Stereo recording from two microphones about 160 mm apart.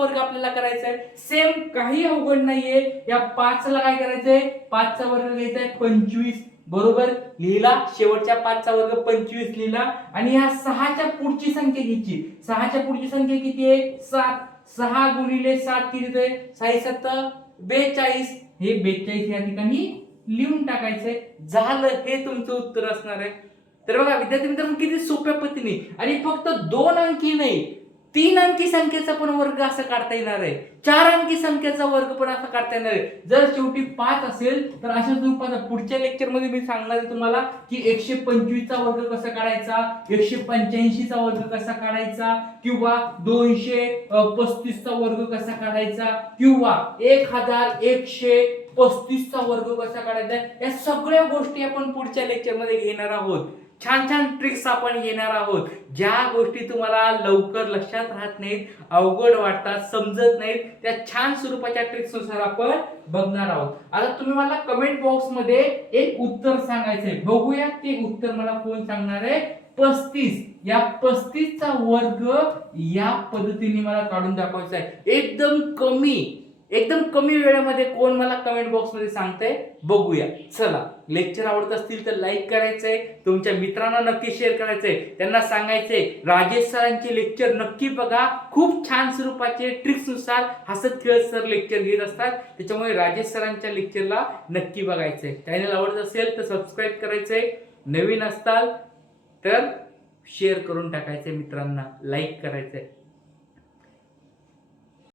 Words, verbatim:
वर्ग आपल्याला करायचा आहे. सेम काही अवघड नाहीये. या पाच ला काय करायचंय, पाच चा वर्ग घ्यायचा आहे पंचवीस. बरोबर लिहिला, शेवटच्या पाच चा वर्ग पंचवीस लिहिला. आणि या सहाच्या पुढची संख्या घ्यायची. सहाच्या पुढची संख्या किती आहे, सात. सहा गुणिले सात किती आहे, सहा सात बेचाळीस. हे बेचाळीस या ठिकाणी लिहून टाकायचंय. झालं, हे तुमचं उत्तर असणार आहे. तर बघा विद्यार्थी मित्रांनो किती सोप्या पद्धतीने, आणि फक्त दोन अंकी नाही तीन अंकी संख्येचा पण वर्ग असं काढता येणार आहे. चार अंकी संख्येचा वर्ग पण असं काढता येणार आहे. जर शेवटी पाच असेल तर अशा स्वरूपात पुढच्या लेक्चर मध्ये मी सांगणार आहे तुम्हाला की एकशे पंचवीस चा वर्ग कसा काढायचा, एकशे पंच्याऐंशी चा वर्ग कसा काढायचा, किंवा दोनशे पस्तीस चा वर्ग कसा काढायचा, किंवा एक हजार एकशे पस्तीस चा वर्ग कसा काढायचा. या सगळ्या गोष्टी आपण पुढच्या लेक्चर मध्ये घेणार आहोत. छान छान ट्रिक्स आपण घेणार आहोत. ज्या गोष्टी तुम्हाला लवकर लक्षात राहत नाहीत, अवघड वाटतात, समजत नाहीत, त्या छान स्वरूपाच्या ट्रिक्स नुसार आपण बघणार आहोत. आता तुम्ही मला कमेंट बॉक्स मध्ये एक उत्तर सांगायचंय. बघूया ते उत्तर मला कोण सांगणार आहे. पस्तीस. या पस्तीस चा वर्ग या पद्धतीने मला काढून दाखवायचा आहे. एकदम कमी एकदम कमी वेळेमध्ये कोण मला कमेंट बॉक्स मध्ये सांगतंय बघूया. चला, लेक्चर आवडत असतील तर लाईक करायचंय, तुमच्या मित्रांना नक्की शेअर करायचंय, त्यांना सांगायचंय राजेश सरांचे लेक्चर नक्की बघा. खूप छान स्वरूपाचे ट्रिक्स नुसार हसत खेळत सर लेक्चर घेत असतात. त्याच्यामुळे राजेश सरांच्या लेक्चरला नक्की बघायचंय. चॅनल आवडत असेल तर सबस्क्राईब करायचंय, नवीन असताल तर शेअर करून टाकायचंय मित्रांना, लाईक करायचंय.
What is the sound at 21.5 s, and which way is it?
A woman's voice, 5° left (ahead or behind).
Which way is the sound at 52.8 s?
10° left (ahead or behind).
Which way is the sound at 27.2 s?
20° left (ahead or behind).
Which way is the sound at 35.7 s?
Centre (ahead or behind).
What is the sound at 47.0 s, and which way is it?
Speech, 10° left (ahead or behind).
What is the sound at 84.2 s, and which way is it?
Speech, 10° left (ahead or behind).